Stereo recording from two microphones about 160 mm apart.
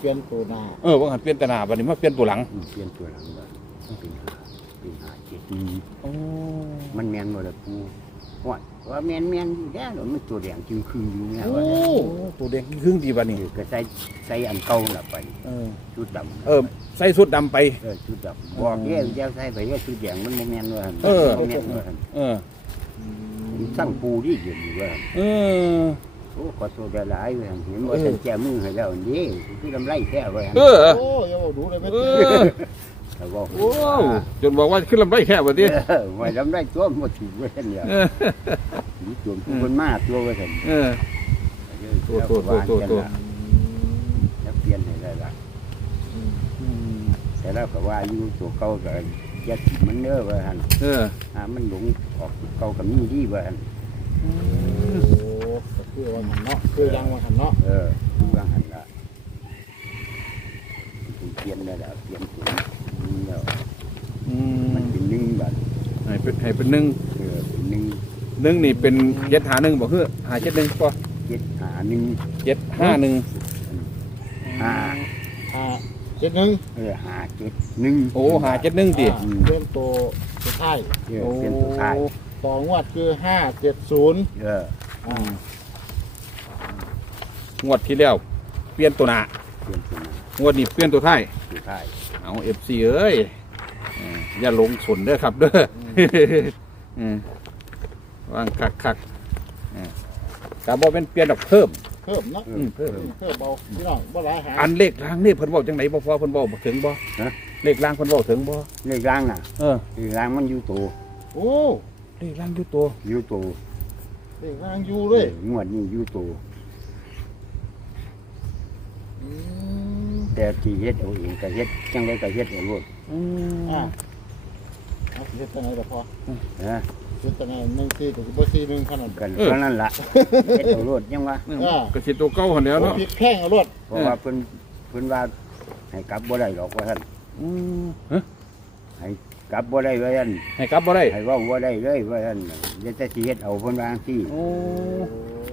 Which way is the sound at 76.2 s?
45° left (ahead or behind).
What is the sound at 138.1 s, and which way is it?
Speech, 10° left (ahead or behind).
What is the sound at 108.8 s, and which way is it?
Speech, 5° right (ahead or behind).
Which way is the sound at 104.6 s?
10° left (ahead or behind).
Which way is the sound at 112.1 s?
5° left (ahead or behind).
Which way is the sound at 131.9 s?
10° left (ahead or behind).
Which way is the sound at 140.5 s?
5° left (ahead or behind).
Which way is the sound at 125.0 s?
60° left (ahead or behind).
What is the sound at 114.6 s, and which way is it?
Speech, 50° left (ahead or behind).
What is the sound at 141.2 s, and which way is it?
Speech, 5° right (ahead or behind).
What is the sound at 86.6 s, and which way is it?
Wind, 15° left (ahead or behind).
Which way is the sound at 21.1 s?
15° left (ahead or behind).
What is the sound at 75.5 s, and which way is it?
Bird, 50° left (ahead or behind).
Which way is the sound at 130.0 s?
45° left (ahead or behind).